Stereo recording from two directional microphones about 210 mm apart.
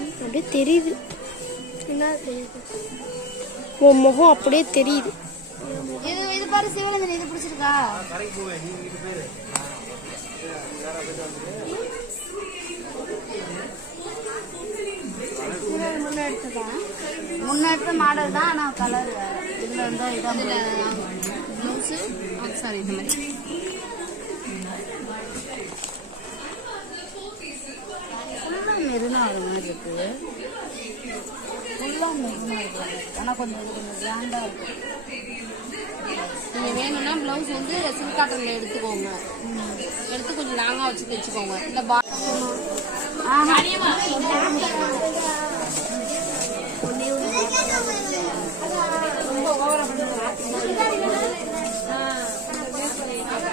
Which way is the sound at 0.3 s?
35° left (ahead or behind).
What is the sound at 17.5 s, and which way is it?
Speech, 15° left (ahead or behind).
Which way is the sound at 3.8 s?
35° left (ahead or behind).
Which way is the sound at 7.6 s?
20° left (ahead or behind).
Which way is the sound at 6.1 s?
20° left (ahead or behind).